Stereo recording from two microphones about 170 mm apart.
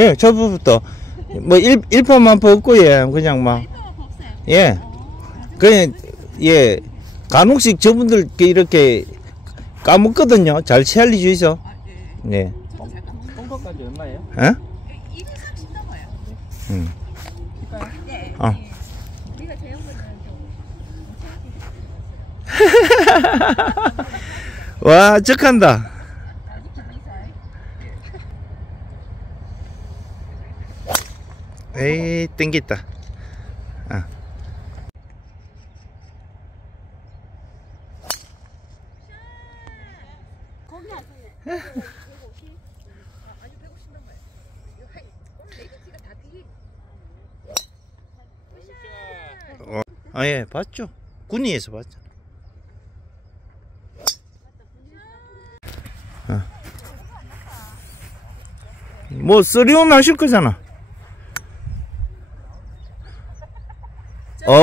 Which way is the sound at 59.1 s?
15° left (ahead or behind).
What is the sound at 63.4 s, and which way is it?
Chicken, 20° right (ahead or behind).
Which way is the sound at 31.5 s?
5° left (ahead or behind).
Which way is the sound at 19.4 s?
70° left (ahead or behind).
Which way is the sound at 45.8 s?
60° left (ahead or behind).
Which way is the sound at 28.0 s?
25° left (ahead or behind).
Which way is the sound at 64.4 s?
80° left.